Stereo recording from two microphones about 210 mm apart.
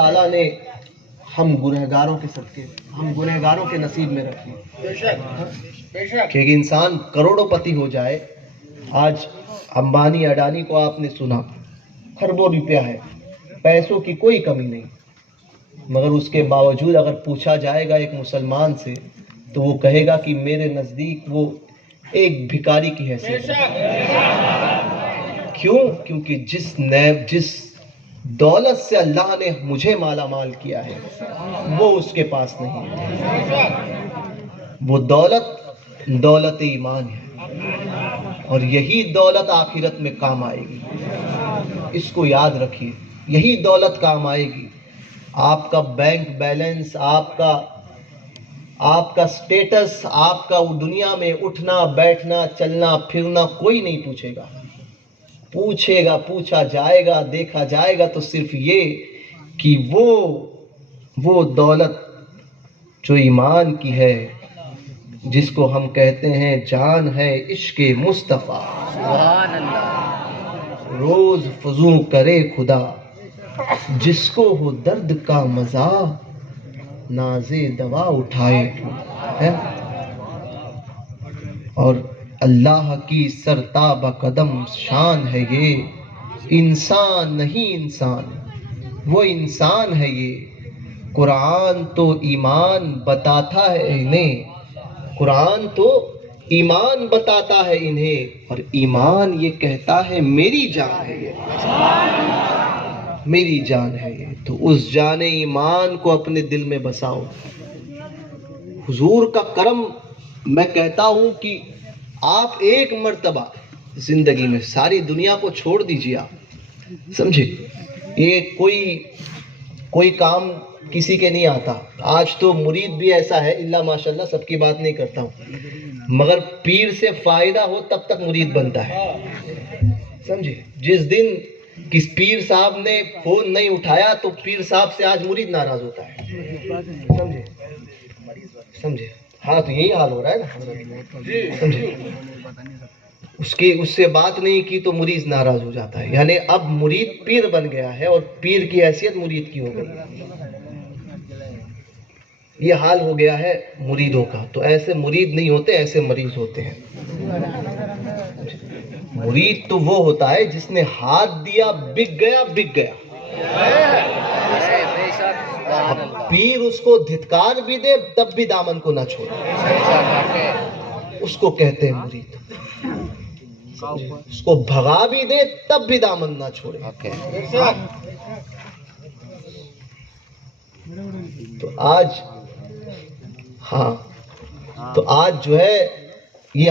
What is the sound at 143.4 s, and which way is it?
A man's voice, 40° right (ahead or behind).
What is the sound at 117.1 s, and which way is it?
A man's voice, 45° right (ahead or behind).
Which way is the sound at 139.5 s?
40° right (ahead or behind).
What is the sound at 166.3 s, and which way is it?
A man's voice, 15° right (ahead or behind).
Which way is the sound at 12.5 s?
35° right (ahead or behind).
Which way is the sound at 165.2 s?
40° right (ahead or behind).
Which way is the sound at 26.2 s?
35° right (ahead or behind).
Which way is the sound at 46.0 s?
30° right (ahead or behind).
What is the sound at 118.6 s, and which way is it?
Speech, 10° right (ahead or behind).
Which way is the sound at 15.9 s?
35° right (ahead or behind).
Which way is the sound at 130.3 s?
30° right (ahead or behind).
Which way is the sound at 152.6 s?
40° right (ahead or behind).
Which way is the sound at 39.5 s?
30° right (ahead or behind).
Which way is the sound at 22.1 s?
30° right (ahead or behind).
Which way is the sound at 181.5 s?
15° right (ahead or behind).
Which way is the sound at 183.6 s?
15° right (ahead or behind).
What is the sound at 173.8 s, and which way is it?
A man's voice, 15° right (ahead or behind).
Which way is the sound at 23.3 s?
35° right (ahead or behind).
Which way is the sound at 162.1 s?
40° right (ahead or behind).